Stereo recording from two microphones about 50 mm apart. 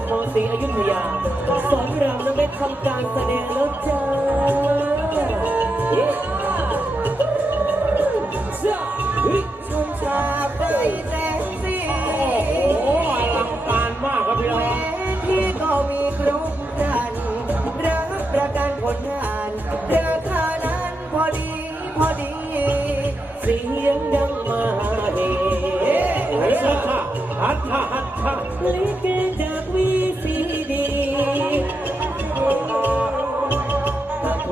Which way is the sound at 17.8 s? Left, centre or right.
Right.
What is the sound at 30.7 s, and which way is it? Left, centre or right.
Music, right.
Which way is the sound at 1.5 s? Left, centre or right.
Right.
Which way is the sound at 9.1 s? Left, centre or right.
Right.